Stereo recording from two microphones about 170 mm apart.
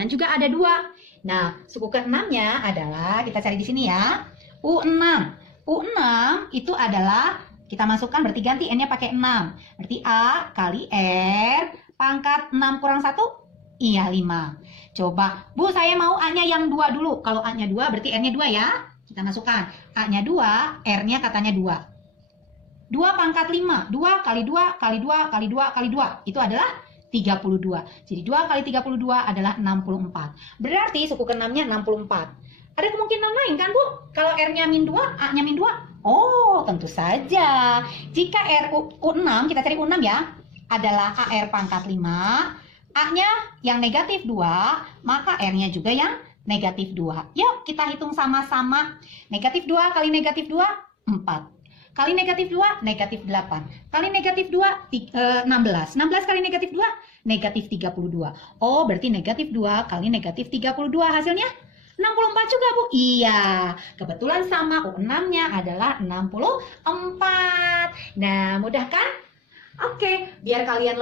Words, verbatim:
juga ada dua. Nah, suku keenamnya adalah, kita cari di sini ya, U enam. U enam itu adalah, kita masukkan berarti ganti N-nya pakai enam. Berarti A kali R pangkat enam kurang satu, iya lima. Coba, Bu saya mau A-nya yang dua dulu. Kalau A-nya dua berarti R-nya dua ya. Kita masukkan, A-nya dua, R-nya katanya dua. dua pangkat lima, dua kali dua kali dua kali dua kali dua, itu adalah tiga puluh dua. Jadi dua kali tiga puluh dua adalah enam puluh empat. Berarti suku keenamnya enam puluh empat. Ada kemungkinan lain kan Bu? Kalau R-nya min dua, A-nya min dua? Oh, tentu saja. Jika R U enam, kita cari U enam ya, adalah A R pangkat lima, A-nya yang negatif dua, maka R-nya juga yang negatif dua. Yuk kita hitung sama-sama. Negatif dua kali negatif dua, empat. Kali negatif dua, negatif delapan. Kali negatif dua, enam belas. enam belas kali negatif dua, negatif tiga puluh dua. Oh, berarti negatif dua kali negatif tiga puluh dua. Hasilnya enam puluh empat juga, Bu? Iya. Kebetulan sama, U enam-nya adalah enam puluh empat. Nah, mudah kan? Oke, biar kalian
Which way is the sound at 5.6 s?
45° right (ahead or behind).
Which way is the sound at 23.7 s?
45° right (ahead or behind).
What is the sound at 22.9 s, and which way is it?
A woman's voice, 50° right (ahead or behind).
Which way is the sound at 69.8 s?
15° right (ahead or behind).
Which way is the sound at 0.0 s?
70° right (ahead or behind).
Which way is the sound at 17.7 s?
45° right (ahead or behind).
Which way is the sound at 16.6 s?
30° right (ahead or behind).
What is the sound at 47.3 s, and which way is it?
A woman's voice, 35° right (ahead or behind).